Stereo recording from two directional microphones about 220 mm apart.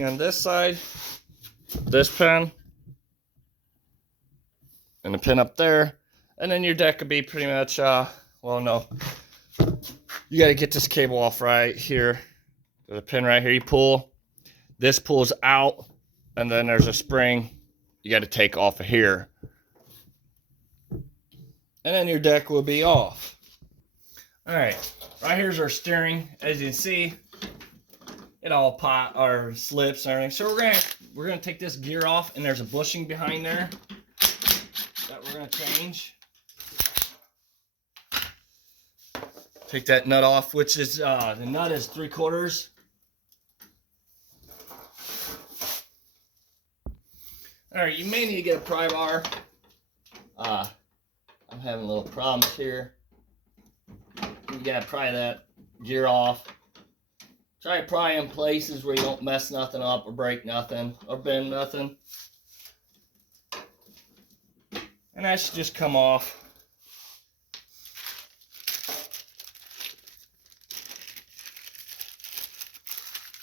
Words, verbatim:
On this side, this pin, and a pin up there, and then your deck could be pretty much, uh, well, no, you got to get this cable off right here. There's a pin right here you pull. This pulls out, and then there's a spring you got to take off of here. And then your deck will be off. All right, right here's our steering. As you can see, it all pot or slips and everything. So we're gonna we're gonna take this gear off, and there's a bushing behind there that we're gonna change. Take that nut off, which is uh, the nut is three quarters. All right, you may need to get a pry bar. Uh, I'm having a little problems here. You gotta pry that gear off. Try to pry in places where you don't mess nothing up or break nothing or bend nothing. And that should just come off.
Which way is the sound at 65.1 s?
35° right (ahead or behind).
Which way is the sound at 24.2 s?
55° right (ahead or behind).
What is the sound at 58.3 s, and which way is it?
Speech, 5° right (ahead or behind).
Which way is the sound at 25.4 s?
40° right (ahead or behind).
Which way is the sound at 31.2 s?
40° right (ahead or behind).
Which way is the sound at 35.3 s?
25° right (ahead or behind).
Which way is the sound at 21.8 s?
15° right (ahead or behind).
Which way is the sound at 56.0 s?
5° right (ahead or behind).